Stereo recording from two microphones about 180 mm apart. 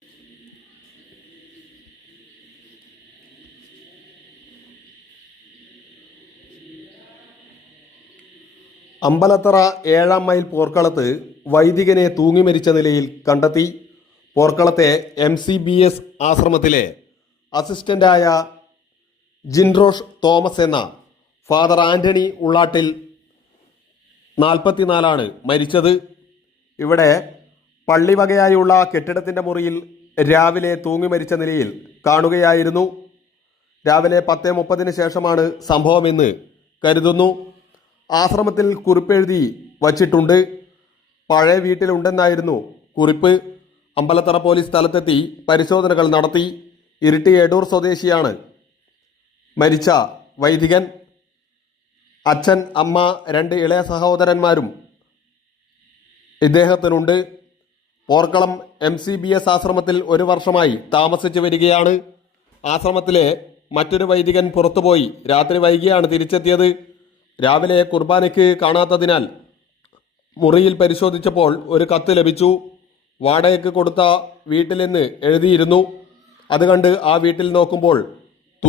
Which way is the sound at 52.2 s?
20° left (ahead or behind).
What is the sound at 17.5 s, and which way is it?
A man's voice, 25° left (ahead or behind).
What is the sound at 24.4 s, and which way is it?
A man's voice, 25° left (ahead or behind).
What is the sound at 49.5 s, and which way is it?
A man's voice, 20° left (ahead or behind).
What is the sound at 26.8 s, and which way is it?
A man's voice, 20° left (ahead or behind).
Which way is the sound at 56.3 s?
25° left (ahead or behind).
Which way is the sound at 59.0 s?
25° left (ahead or behind).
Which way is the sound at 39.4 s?
20° left (ahead or behind).